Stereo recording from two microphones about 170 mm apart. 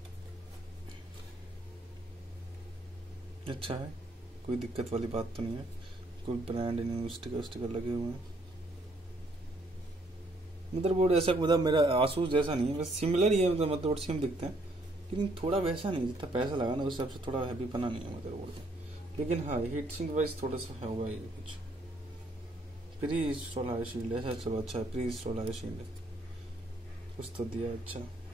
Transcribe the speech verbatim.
अच्छा है, कोई दिक्कत वाली बात तो नहीं है। कोई ब्रांड न्यू स्टिकर स्टिकर लगे हुए हैं। मदरबोर्ड ऐसा मतलब मेरा आसूस जैसा नहीं है, बस सिमिलर ही है, मतलब मदरबोर्ड सेम दिखते हैं, लेकिन थोड़ा वैसा नहीं जितना पैसा लगा ना उस हिसाब से थोड़ा हैवी बना नहीं है मदरबोर्ड में। लेकिन हाँ हीट सिंक वाइज थोड़ा सा है होगा ये कुछ। प्री इंस्टॉल है शील्ड, ऐसा चलो अच्छा है, प्री इंस्टॉल है शील्ड कुछ तो दिया अच्छा।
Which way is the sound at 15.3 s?
35° right (ahead or behind).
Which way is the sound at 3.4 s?
35° right (ahead or behind).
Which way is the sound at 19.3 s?
45° right (ahead or behind).